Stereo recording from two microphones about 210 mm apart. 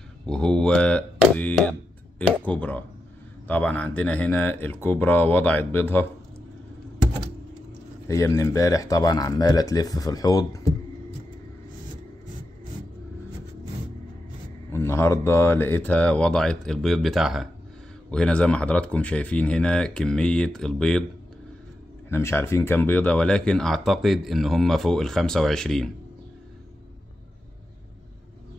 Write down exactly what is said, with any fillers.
وهو بيض الكبرى. طبعا عندنا هنا الكبرى وضعت بيضها، هي من امبارح طبعا عمالة تلف في الحوض، والنهاردة لقيتها وضعت البيض بتاعها. وهنا زي ما حضراتكم شايفين هنا كمية البيض، احنا مش عارفين كام بيضة، ولكن اعتقد ان هم فوق الخمسة وعشرين.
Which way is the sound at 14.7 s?
10° left (ahead or behind).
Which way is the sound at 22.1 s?
10° left (ahead or behind).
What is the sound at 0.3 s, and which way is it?
Speech, 5° left (ahead or behind).